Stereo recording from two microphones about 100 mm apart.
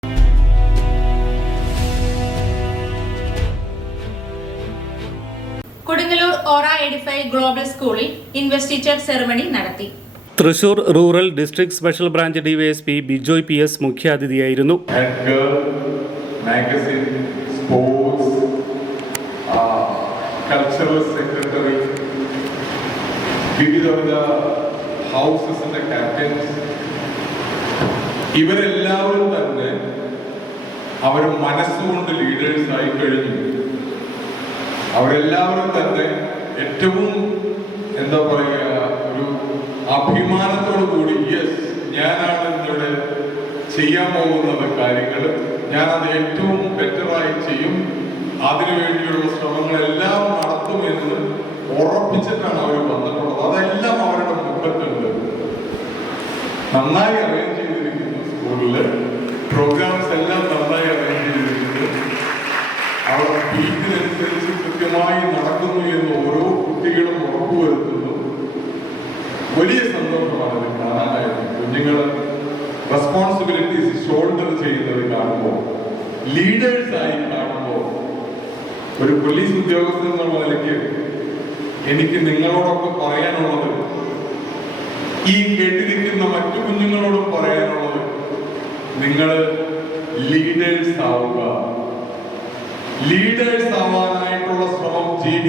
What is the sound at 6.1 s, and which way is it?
A woman's voice, 5° left (ahead or behind).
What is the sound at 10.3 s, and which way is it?
A man's voice, 15° right (ahead or behind).